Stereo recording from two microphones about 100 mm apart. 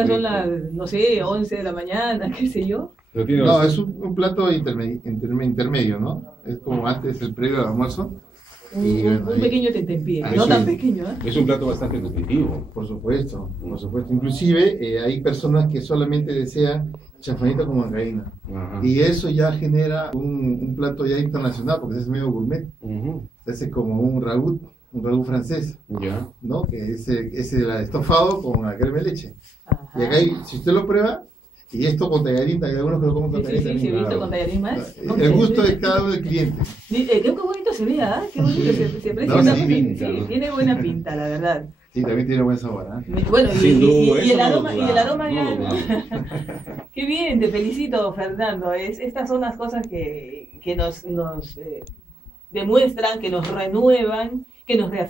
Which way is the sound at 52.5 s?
10° left (ahead or behind).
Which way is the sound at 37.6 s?
30° right (ahead or behind).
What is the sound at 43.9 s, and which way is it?
Speech, centre (ahead or behind).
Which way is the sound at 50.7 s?
5° right (ahead or behind).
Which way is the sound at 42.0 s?
10° left (ahead or behind).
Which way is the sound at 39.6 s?
25° right (ahead or behind).